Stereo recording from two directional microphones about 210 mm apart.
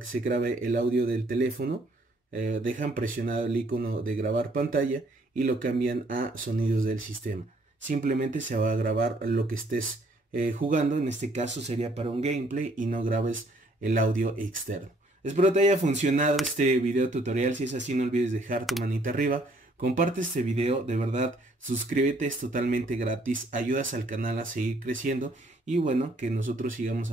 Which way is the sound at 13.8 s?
40° right (ahead or behind).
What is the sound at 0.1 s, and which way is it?
Speech, 50° right (ahead or behind).